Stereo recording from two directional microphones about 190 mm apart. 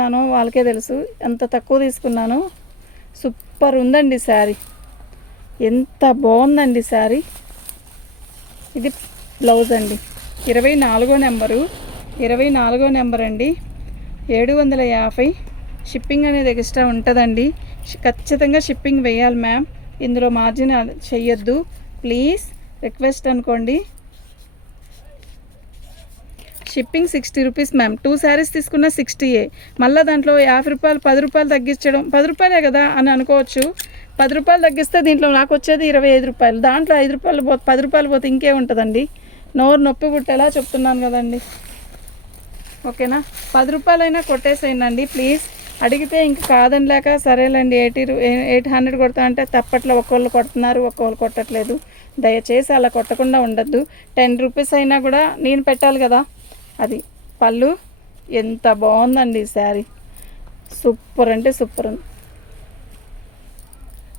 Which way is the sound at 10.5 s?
55° left (ahead or behind).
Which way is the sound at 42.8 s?
55° left (ahead or behind).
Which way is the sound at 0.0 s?
50° left (ahead or behind).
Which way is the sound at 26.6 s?
60° left (ahead or behind).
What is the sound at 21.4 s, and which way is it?
Speech, 60° left (ahead or behind).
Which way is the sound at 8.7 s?
50° left (ahead or behind).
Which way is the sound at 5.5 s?
45° left (ahead or behind).